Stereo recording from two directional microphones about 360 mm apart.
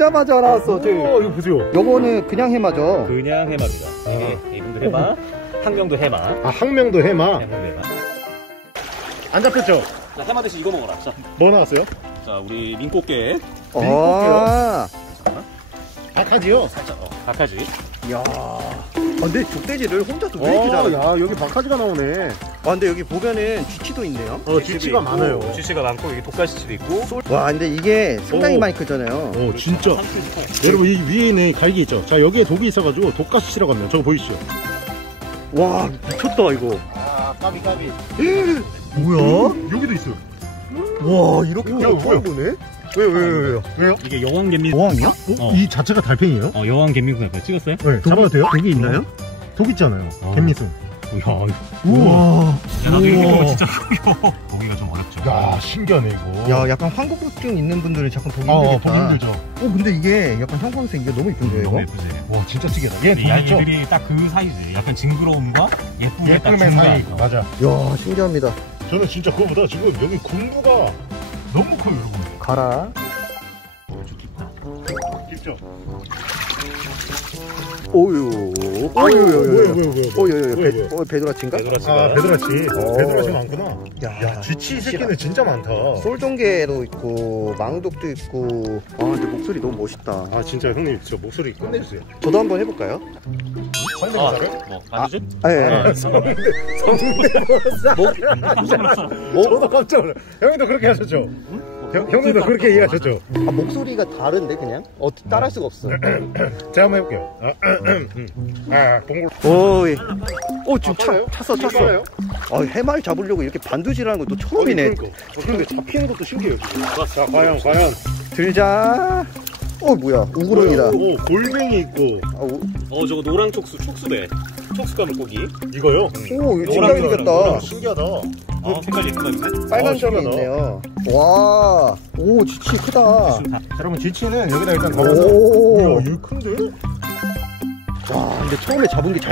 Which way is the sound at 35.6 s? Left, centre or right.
Centre.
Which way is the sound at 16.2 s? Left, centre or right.
Right.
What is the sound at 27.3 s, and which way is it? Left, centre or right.
Speech, centre.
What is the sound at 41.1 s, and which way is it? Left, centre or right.
Speech, centre.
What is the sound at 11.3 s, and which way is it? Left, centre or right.
Speech, right.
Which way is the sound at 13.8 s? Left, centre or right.
Centre.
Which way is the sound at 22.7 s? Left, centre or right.
Centre.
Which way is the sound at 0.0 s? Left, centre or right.
Centre.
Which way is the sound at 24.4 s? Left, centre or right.
Centre.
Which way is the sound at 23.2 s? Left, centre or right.
Centre.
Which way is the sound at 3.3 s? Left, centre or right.
Right.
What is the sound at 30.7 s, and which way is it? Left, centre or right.
Speech, centre.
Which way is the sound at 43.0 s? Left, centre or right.
Right.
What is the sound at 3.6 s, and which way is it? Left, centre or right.
Speech, centre.